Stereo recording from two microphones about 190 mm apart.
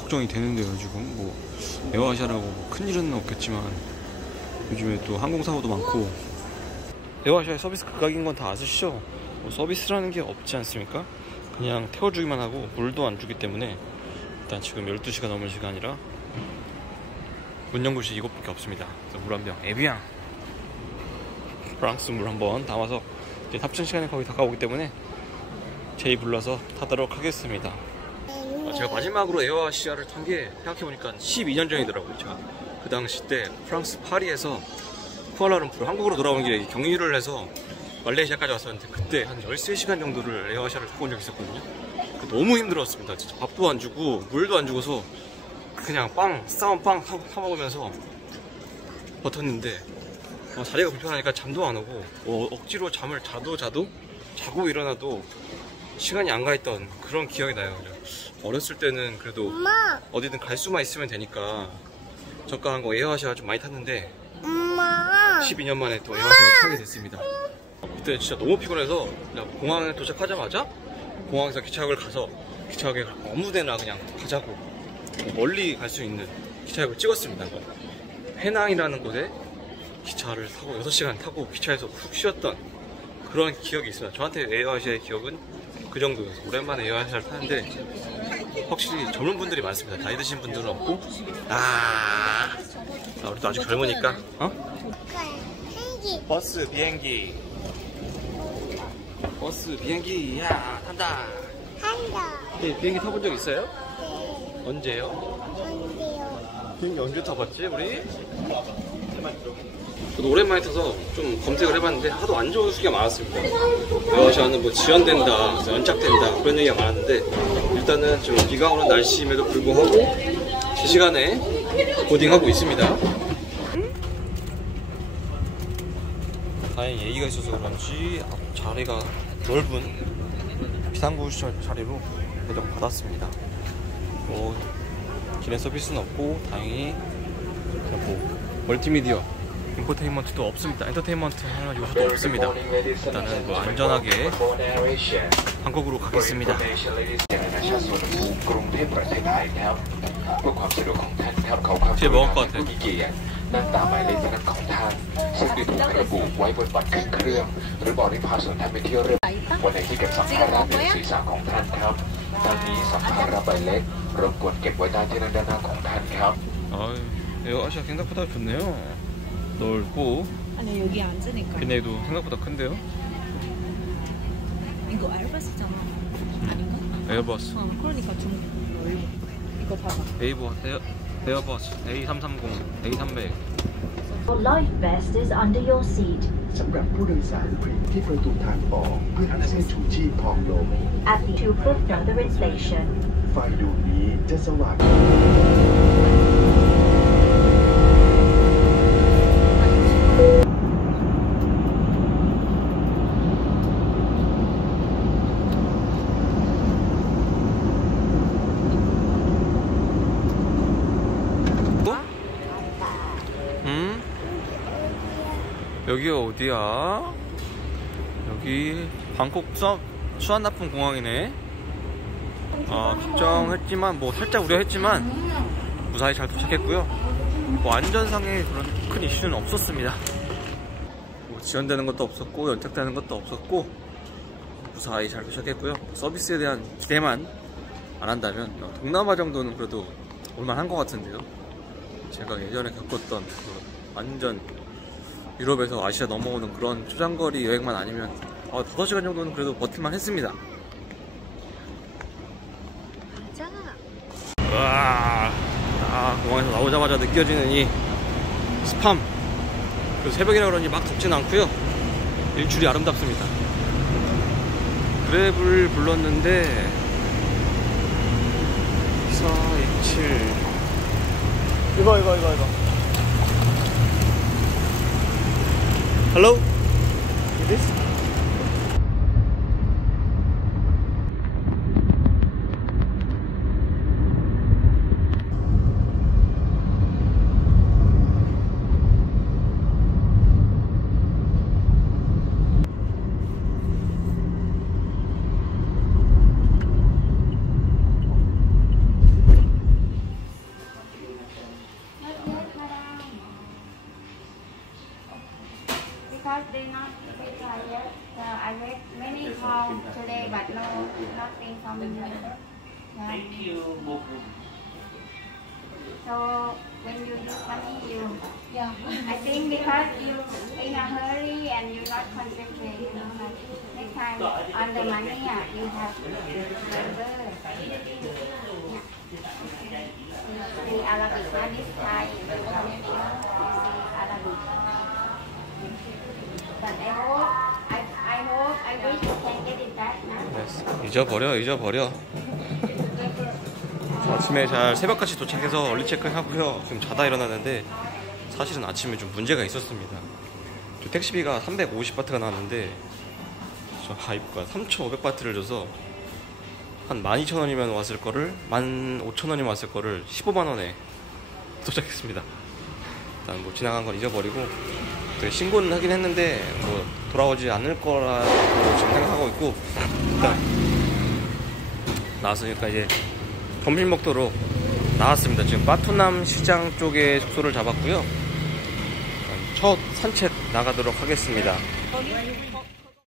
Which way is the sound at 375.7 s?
10° left (ahead or behind).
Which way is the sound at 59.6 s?
20° left (ahead or behind).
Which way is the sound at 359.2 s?
Centre (ahead or behind).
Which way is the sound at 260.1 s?
Centre (ahead or behind).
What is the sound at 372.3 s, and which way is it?
Speech, centre (ahead or behind).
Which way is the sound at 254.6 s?
10° left (ahead or behind).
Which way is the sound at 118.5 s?
5° left (ahead or behind).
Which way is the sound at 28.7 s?
5° right (ahead or behind).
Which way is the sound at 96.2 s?
15° left (ahead or behind).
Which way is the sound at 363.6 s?
5° left (ahead or behind).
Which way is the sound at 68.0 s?
Centre (ahead or behind).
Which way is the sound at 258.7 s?
5° left (ahead or behind).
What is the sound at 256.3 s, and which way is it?
Speech, 10° left (ahead or behind).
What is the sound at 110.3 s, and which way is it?
A man's voice, centre (ahead or behind).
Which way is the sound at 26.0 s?
5° left (ahead or behind).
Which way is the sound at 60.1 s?
5° right (ahead or behind).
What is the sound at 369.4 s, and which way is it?
Speech, centre (ahead or behind).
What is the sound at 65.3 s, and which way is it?
A man's voice, 5° right (ahead or behind).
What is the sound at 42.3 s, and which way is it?
Speech, centre (ahead or behind).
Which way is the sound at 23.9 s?
5° left (ahead or behind).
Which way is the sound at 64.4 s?
15° left (ahead or behind).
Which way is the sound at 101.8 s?
5° right (ahead or behind).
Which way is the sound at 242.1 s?
15° left (ahead or behind).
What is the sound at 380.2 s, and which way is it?
Speech, 10° left (ahead or behind).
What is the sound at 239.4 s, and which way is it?
A man's voice, 20° left (ahead or behind).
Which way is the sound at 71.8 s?
Centre (ahead or behind).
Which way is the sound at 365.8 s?
Centre (ahead or behind).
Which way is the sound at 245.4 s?
15° left (ahead or behind).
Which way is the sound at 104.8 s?
10° left (ahead or behind).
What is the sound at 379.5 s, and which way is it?
Vehicle, 20° left (ahead or behind).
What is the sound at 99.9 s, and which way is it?
Speech, 10° left (ahead or behind).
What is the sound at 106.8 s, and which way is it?
Speech, 25° left (ahead or behind).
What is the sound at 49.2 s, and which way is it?
A man's voice, centre (ahead or behind).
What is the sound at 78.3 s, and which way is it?
Speech, centre (ahead or behind).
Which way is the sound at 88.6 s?
Centre (ahead or behind).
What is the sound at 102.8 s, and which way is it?
Speech, 10° left (ahead or behind).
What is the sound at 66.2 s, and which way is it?
A child's voice, 15° left (ahead or behind).